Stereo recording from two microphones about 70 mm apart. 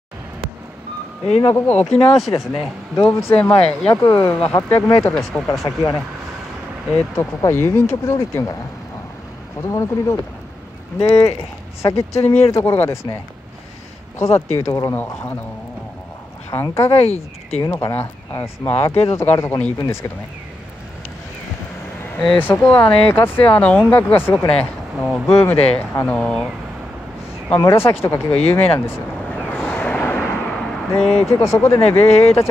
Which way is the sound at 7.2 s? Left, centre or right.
Left.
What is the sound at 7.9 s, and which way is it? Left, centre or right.
Speech, left.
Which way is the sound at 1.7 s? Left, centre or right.
Centre.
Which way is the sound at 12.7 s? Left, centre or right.
Left.